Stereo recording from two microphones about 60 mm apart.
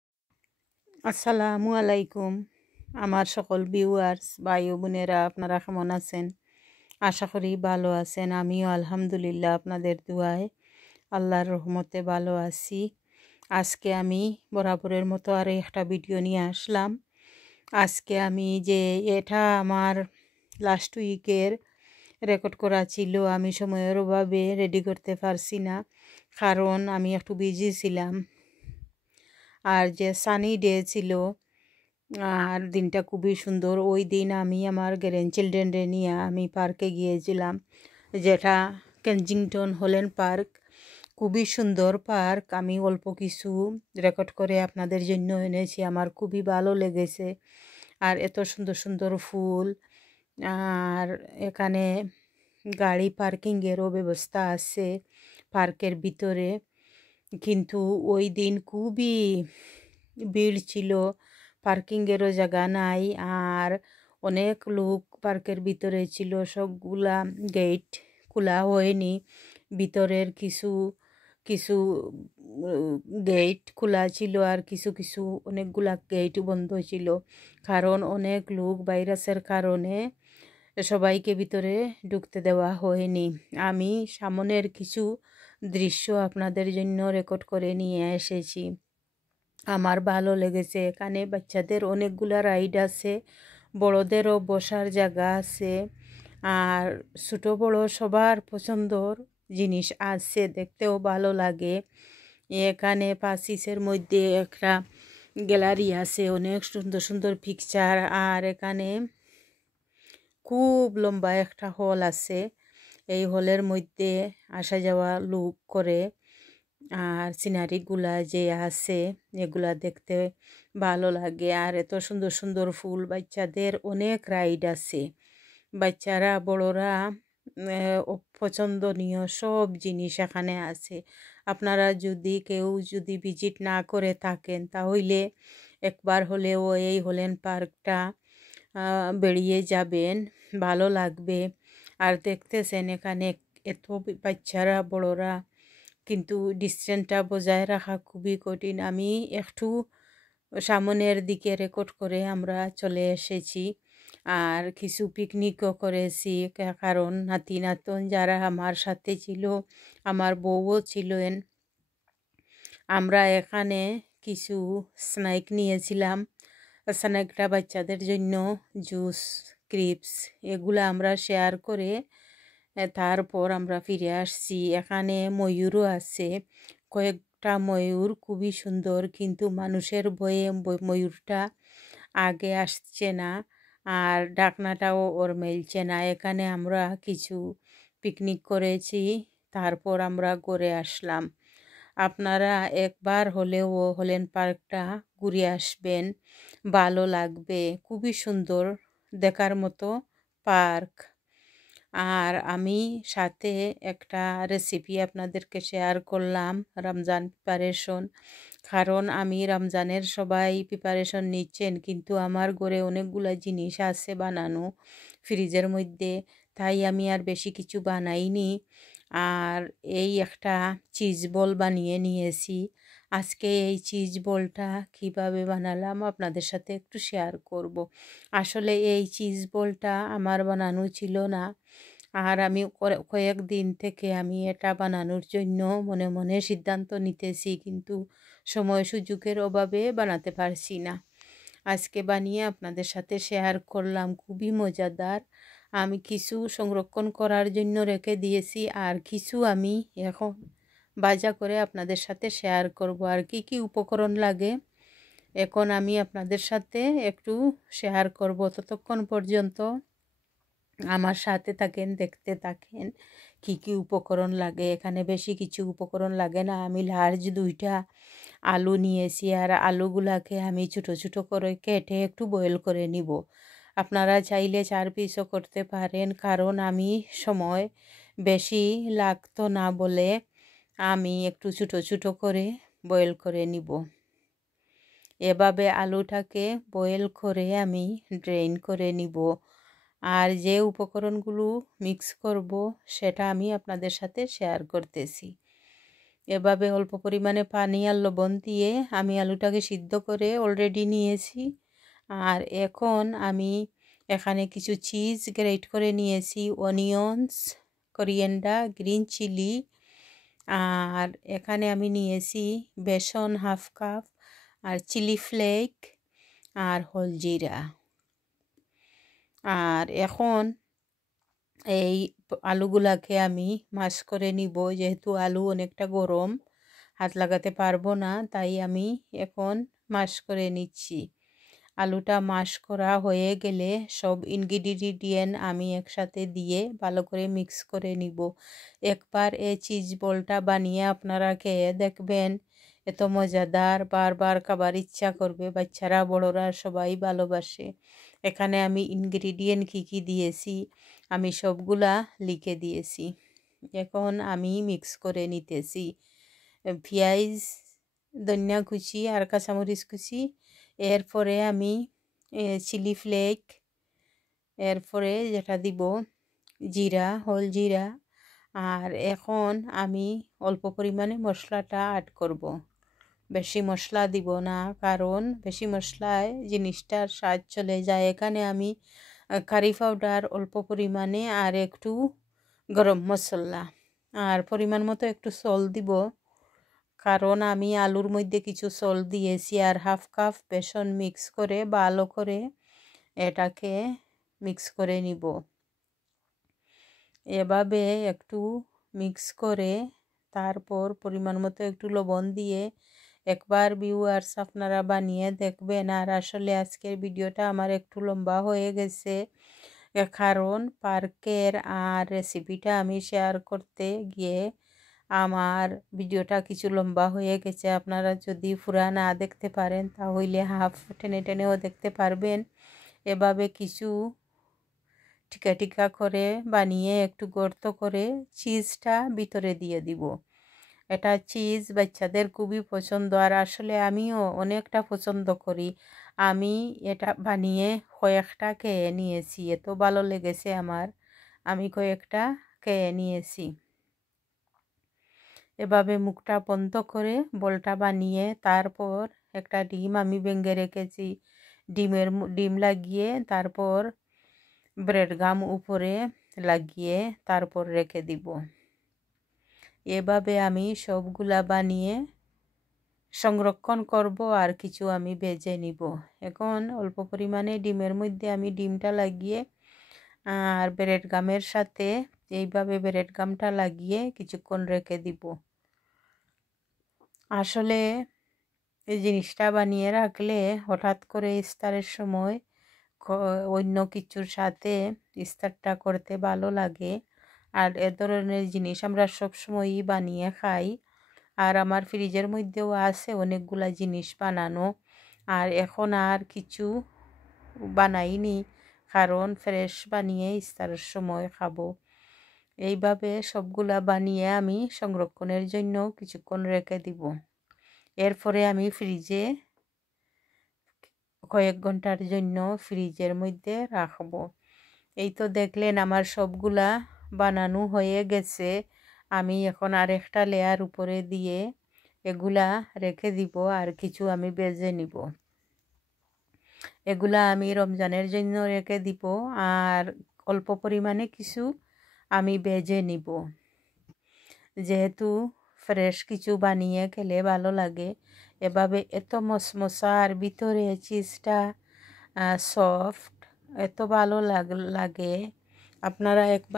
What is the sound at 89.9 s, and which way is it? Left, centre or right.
A woman's voice, right.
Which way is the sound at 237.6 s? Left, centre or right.
Right.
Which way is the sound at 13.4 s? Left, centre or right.
Centre.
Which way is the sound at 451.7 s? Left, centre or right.
Right.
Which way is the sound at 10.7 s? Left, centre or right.
Right.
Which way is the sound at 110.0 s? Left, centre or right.
Right.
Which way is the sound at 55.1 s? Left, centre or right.
Right.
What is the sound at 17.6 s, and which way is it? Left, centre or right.
A woman's voice, centre.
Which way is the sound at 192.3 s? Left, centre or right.
Centre.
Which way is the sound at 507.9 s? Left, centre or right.
Centre.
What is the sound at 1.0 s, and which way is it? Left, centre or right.
A woman's voice, right.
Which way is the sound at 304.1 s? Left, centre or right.
Centre.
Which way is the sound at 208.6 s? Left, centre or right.
Centre.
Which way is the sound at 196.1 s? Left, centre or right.
Right.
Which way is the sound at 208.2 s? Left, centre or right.
Right.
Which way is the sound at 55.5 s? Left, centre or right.
Centre.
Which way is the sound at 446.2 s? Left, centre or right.
Right.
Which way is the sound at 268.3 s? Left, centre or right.
Right.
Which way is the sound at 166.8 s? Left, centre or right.
Right.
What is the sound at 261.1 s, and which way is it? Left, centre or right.
Speech, right.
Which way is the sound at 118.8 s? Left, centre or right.
Right.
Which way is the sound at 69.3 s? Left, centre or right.
Right.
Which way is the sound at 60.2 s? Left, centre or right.
Centre.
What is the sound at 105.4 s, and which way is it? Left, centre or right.
Speech, right.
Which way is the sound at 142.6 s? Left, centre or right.
Right.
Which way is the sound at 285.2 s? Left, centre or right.
Right.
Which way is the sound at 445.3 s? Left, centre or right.
Right.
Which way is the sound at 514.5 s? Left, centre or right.
Centre.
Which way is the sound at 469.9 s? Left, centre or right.
Centre.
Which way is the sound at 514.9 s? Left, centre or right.
Centre.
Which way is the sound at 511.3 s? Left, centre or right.
Centre.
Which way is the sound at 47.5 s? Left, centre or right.
Right.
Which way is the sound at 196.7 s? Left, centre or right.
Centre.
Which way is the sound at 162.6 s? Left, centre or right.
Right.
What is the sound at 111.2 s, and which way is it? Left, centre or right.
Speech, right.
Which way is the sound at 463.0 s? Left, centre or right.
Centre.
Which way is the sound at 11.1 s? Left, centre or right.
Centre.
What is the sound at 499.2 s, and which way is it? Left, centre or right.
Speech, centre.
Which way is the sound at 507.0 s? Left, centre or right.
Right.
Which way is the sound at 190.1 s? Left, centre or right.
Right.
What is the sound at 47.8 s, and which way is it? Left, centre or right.
A woman's voice, centre.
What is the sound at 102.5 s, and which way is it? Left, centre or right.
Speech, right.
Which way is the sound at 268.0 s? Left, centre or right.
Right.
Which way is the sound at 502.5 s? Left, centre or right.
Centre.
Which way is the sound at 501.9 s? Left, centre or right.
Right.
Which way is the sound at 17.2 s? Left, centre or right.
Right.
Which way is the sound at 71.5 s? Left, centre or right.
Right.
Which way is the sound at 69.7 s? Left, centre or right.
Right.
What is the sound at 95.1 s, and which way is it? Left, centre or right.
Speech, centre.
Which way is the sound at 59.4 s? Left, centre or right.
Right.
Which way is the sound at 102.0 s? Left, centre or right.
Right.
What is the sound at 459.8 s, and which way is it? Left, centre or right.
Speech, centre.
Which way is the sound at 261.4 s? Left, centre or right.
Right.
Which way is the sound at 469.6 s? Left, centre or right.
Right.